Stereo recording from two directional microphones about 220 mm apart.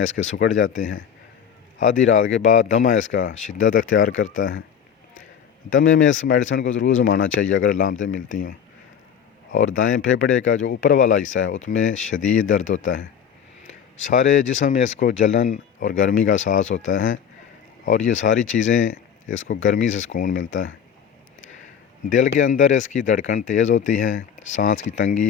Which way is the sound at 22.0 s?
35° left (ahead or behind).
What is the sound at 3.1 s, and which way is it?
Speech, 35° left (ahead or behind).